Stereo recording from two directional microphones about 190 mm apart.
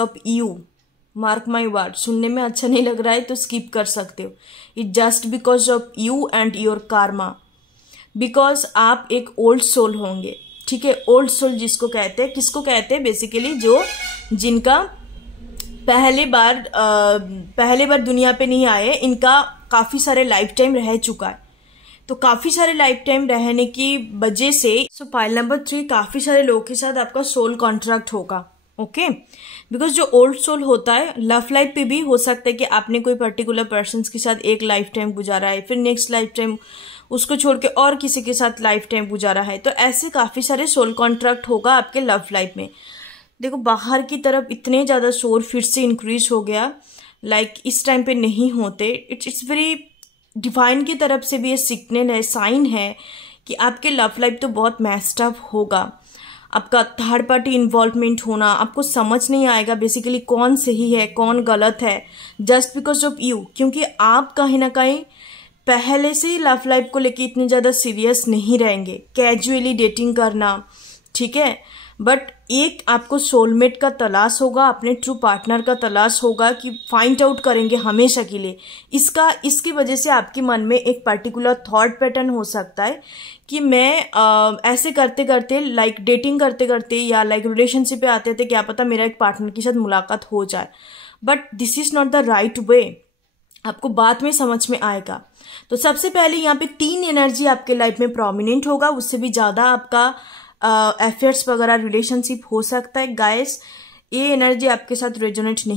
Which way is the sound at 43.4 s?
Centre (ahead or behind).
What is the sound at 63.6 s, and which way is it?
Speech, 25° left (ahead or behind).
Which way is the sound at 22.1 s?
35° left (ahead or behind).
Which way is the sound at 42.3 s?
30° left (ahead or behind).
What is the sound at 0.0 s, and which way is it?
Speech, 25° left (ahead or behind).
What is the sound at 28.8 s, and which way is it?
Speech, 35° left (ahead or behind).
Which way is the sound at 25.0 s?
10° left (ahead or behind).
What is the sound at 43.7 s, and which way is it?
A woman's voice, 20° left (ahead or behind).